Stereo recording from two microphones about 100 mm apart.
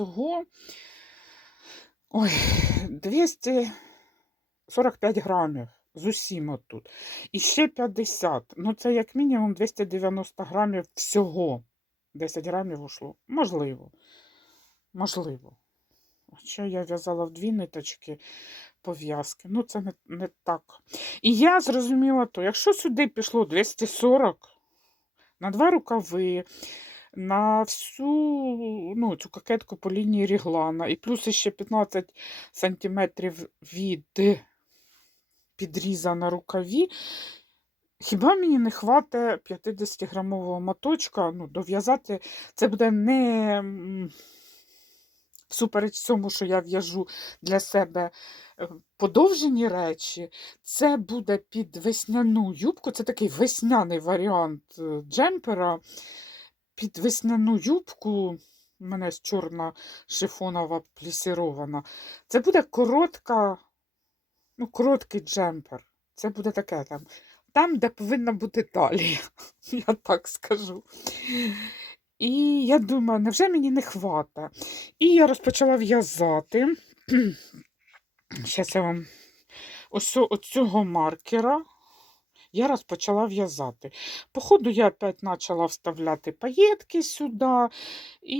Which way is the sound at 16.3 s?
30° left (ahead or behind).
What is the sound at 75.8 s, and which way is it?
Speech, 90° left.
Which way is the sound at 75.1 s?
70° left (ahead or behind).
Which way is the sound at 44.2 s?
35° left (ahead or behind).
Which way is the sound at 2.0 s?
30° left (ahead or behind).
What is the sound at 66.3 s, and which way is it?
Speech, 35° left (ahead or behind).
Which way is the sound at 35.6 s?
35° left (ahead or behind).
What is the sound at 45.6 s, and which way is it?
Speech, 30° left (ahead or behind).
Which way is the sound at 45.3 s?
50° left (ahead or behind).